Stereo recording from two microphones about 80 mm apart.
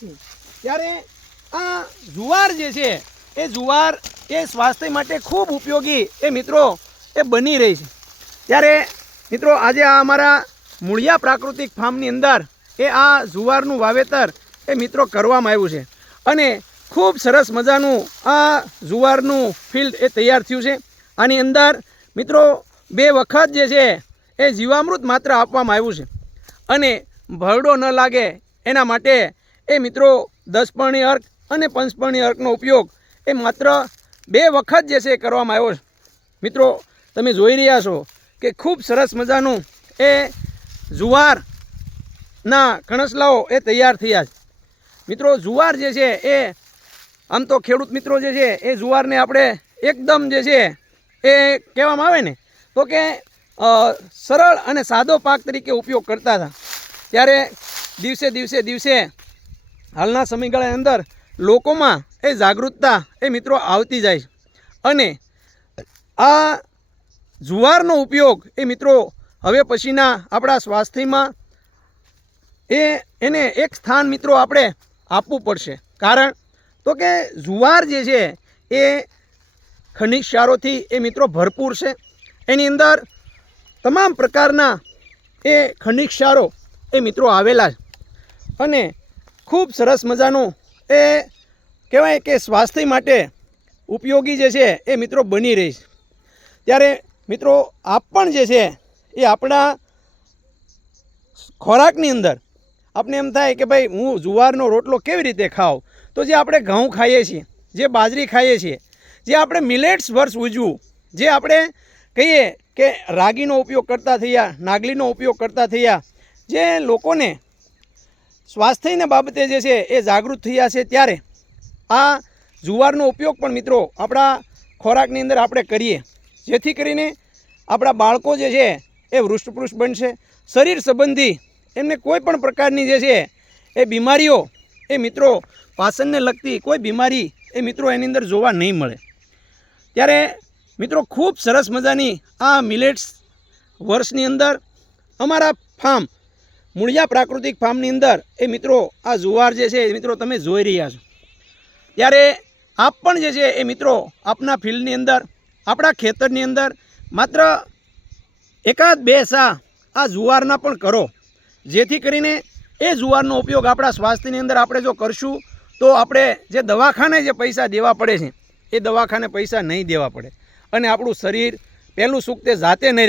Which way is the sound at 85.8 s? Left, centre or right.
Left.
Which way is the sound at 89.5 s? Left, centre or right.
Left.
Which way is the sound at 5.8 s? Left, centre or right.
Left.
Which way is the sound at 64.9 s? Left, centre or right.
Centre.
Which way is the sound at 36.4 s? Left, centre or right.
Centre.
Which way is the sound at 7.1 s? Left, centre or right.
Right.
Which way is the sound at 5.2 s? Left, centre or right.
Left.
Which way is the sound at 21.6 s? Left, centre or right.
Left.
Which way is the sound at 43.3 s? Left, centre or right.
Centre.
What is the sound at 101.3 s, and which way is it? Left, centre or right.
A man's voice, centre.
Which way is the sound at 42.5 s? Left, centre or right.
Centre.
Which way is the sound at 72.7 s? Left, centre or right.
Centre.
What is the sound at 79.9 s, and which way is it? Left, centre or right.
Speech, centre.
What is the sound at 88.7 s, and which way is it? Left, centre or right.
Speech, left.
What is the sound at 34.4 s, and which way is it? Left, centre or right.
Speech, centre.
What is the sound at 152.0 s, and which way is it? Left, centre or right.
Speech, centre.